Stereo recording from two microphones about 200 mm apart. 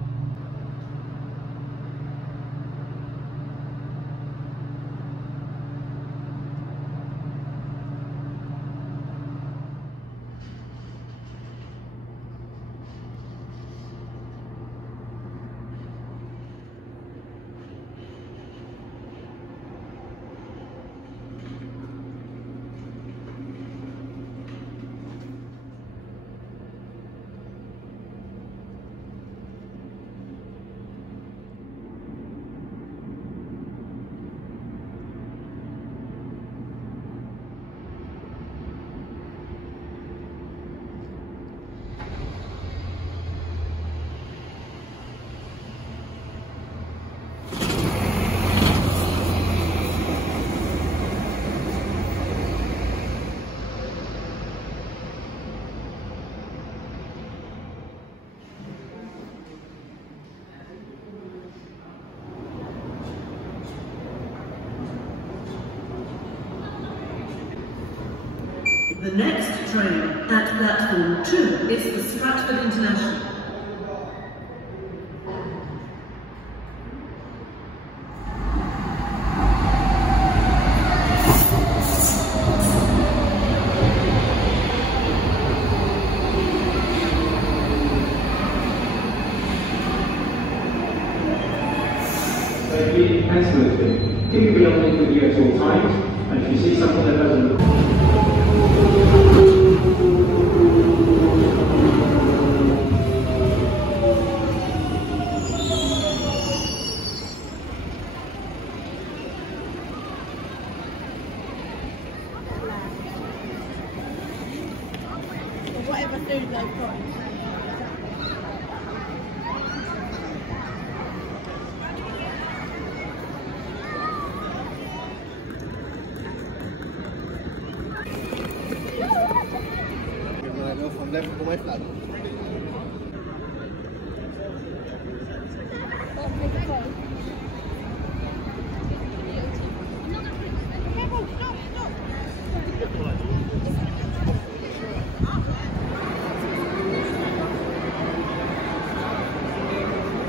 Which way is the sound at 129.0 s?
35° left (ahead or behind).